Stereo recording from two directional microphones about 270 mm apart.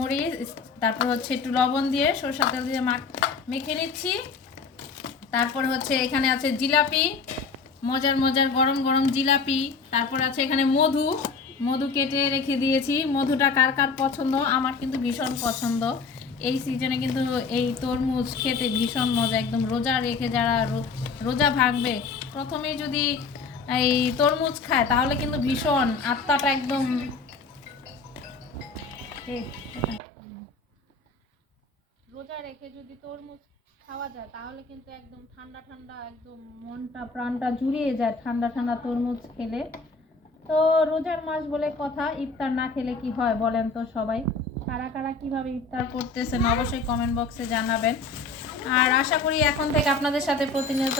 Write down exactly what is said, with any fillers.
মরিচ, তারপর হচ্ছে একটু লবণ দিয়ে সরষের তেল দিয়ে মাখ মেখে নিচ্ছি। তারপর হচ্ছে এখানে আছে জিলাপি, মজার মজার গরম গরম জিলাপি। তারপর আছে এখানে মধু, মধু কেটে রেখে দিয়েছি। মধুটা কার কার পছন্দ, আমার কিন্তু ভীষণ পছন্দ। এই সিজনে কিন্তু এই তরমুজ খেতে ভীষণ মজা। একদম রোজা রেখে যারা রোজা ভাঙবে প্রথমেই যদি এই তরমুজ খায় তাহলে কিন্তু ভীষণ আত্মাটা একদম। রোজা রেখে যদি তরমুজ খাওয়া যায় তাহলে কিন্তু একদম ঠান্ডা ঠান্ডা, একদম মনটা প্রাণটা জুড়িয়ে যায় ঠান্ডা ঠান্ডা তরমুজ খেলে। তো রোজার মাস বলে কথা, ইফতার না খেলে কি হয় বলেন তো সবাই? কারা কারা কীভাবে ইফতার করতেছেন অবশ্যই কমেন্ট বক্সে জানাবেন। আর আশা করি এখন থেকে আপনাদের সাথে প্রতিনিয়ত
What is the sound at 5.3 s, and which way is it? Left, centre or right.
A woman's voice, centre.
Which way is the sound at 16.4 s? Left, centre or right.
Centre.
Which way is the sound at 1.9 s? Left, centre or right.
Centre.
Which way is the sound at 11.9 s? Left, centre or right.
Centre.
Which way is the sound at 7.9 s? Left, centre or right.
Centre.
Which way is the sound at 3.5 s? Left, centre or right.
Centre.